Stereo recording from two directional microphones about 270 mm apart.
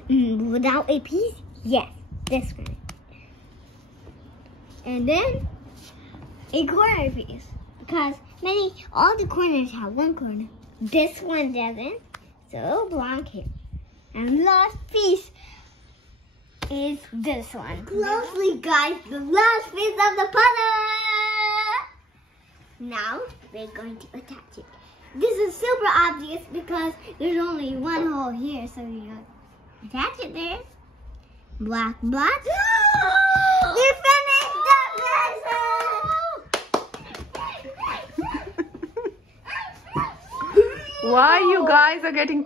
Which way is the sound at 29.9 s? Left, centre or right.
Centre.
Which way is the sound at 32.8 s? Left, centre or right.
Centre.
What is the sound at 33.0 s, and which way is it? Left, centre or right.
Chicken, centre.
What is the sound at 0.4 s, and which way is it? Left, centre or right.
A woman's voice, left.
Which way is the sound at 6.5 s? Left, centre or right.
Left.